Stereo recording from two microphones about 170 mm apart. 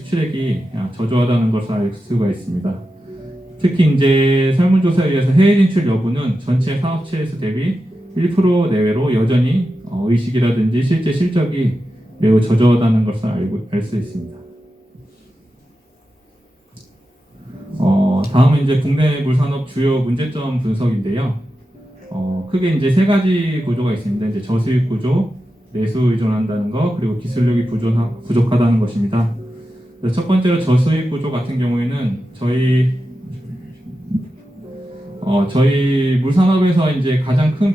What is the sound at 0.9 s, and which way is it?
Speech, 30° right (ahead or behind).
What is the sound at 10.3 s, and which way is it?
A man's voice, 30° right (ahead or behind).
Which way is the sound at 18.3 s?
30° right (ahead or behind).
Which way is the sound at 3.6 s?
30° right (ahead or behind).